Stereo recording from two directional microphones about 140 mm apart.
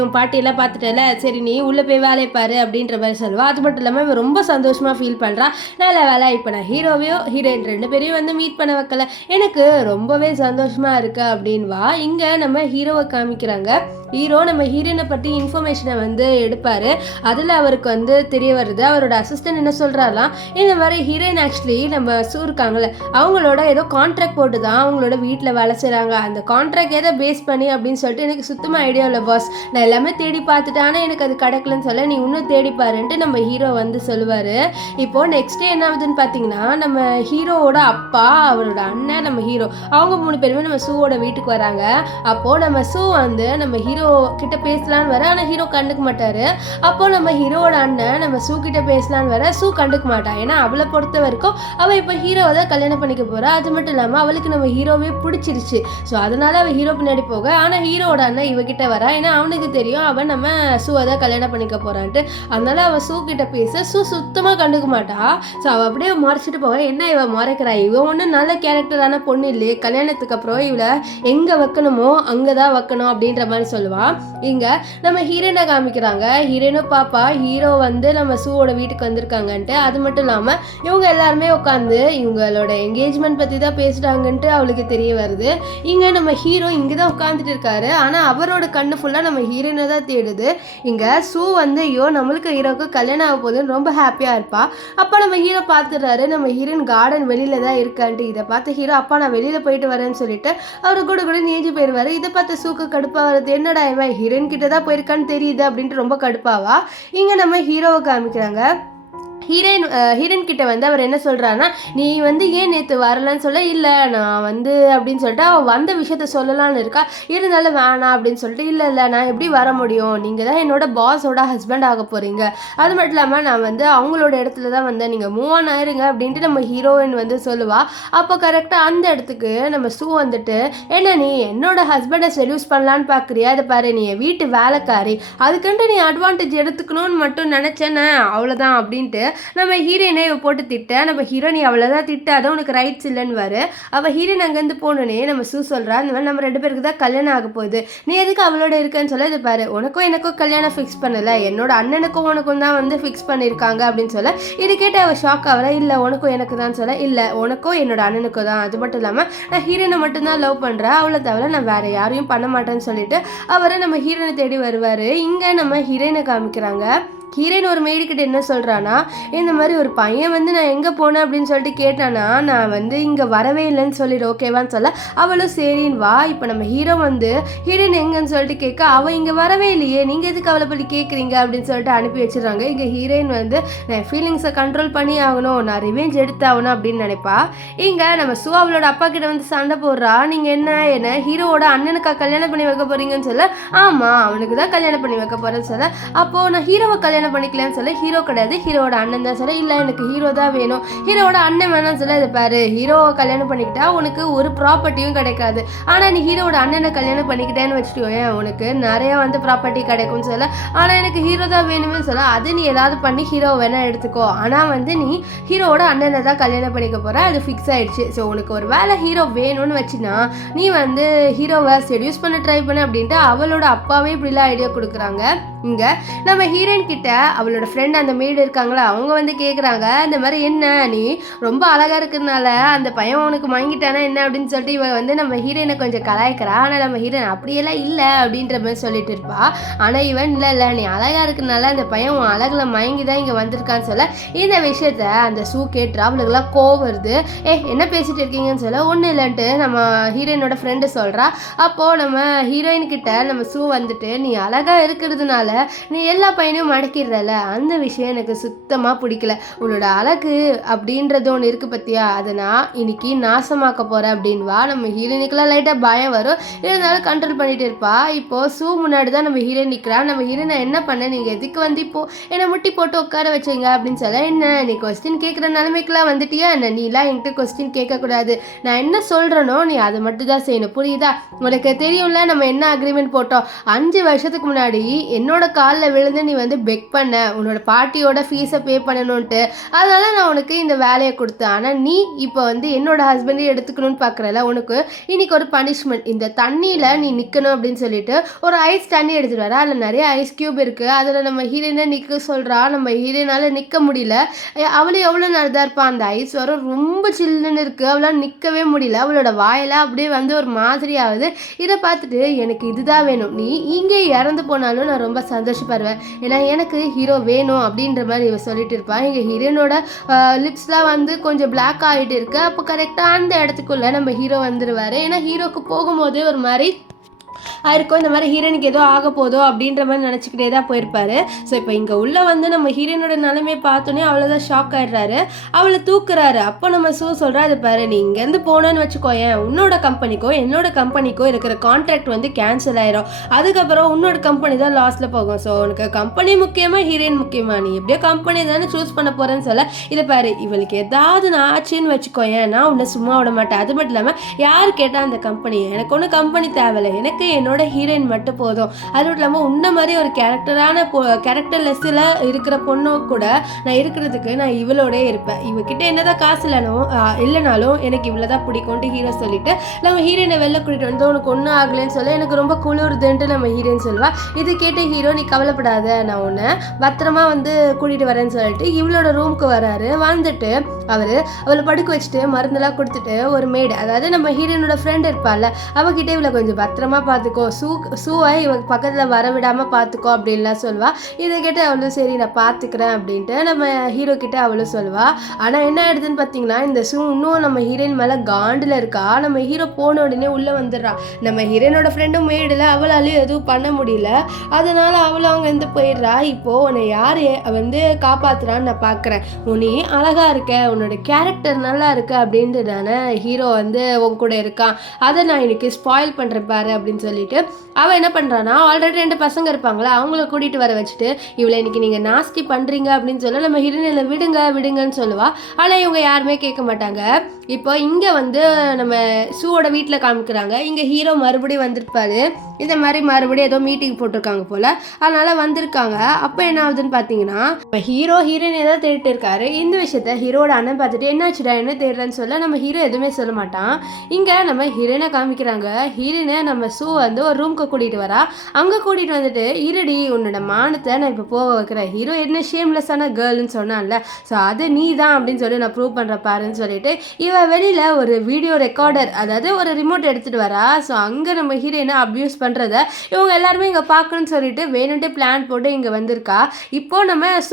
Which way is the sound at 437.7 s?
40° right (ahead or behind).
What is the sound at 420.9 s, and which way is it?
A woman's voice, 35° right (ahead or behind).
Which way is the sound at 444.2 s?
30° right (ahead or behind).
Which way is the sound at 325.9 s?
40° right (ahead or behind).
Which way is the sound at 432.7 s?
20° right (ahead or behind).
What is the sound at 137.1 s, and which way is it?
A woman's voice, 10° right (ahead or behind).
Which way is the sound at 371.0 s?
30° right (ahead or behind).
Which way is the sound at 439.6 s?
25° right (ahead or behind).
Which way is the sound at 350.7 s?
45° right (ahead or behind).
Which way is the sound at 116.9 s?
30° right (ahead or behind).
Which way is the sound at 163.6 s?
20° right (ahead or behind).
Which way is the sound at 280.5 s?
30° right (ahead or behind).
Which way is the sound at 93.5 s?
25° right (ahead or behind).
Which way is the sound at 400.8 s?
85° right.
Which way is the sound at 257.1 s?
20° right (ahead or behind).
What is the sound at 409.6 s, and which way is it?
A woman's voice, 50° right (ahead or behind).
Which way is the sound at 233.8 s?
15° right (ahead or behind).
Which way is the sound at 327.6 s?
35° right (ahead or behind).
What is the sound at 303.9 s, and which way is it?
A woman's voice, 25° right (ahead or behind).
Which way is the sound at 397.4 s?
30° right (ahead or behind).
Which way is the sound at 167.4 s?
25° right (ahead or behind).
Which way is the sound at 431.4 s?
25° right (ahead or behind).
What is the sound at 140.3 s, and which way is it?
A woman's voice, 15° right (ahead or behind).